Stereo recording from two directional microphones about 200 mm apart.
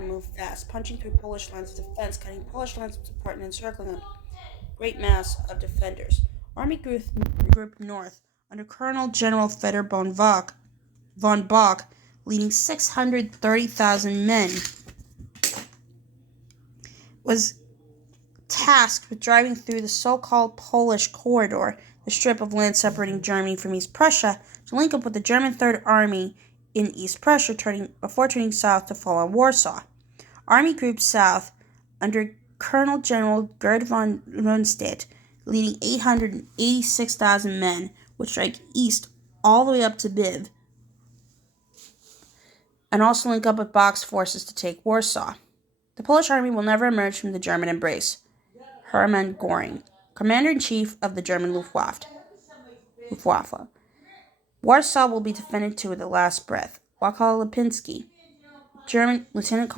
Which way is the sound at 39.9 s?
15° right (ahead or behind).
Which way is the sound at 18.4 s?
15° right (ahead or behind).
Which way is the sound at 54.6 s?
5° right (ahead or behind).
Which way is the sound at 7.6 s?
15° right (ahead or behind).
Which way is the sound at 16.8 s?
15° right (ahead or behind).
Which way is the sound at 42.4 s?
Centre (ahead or behind).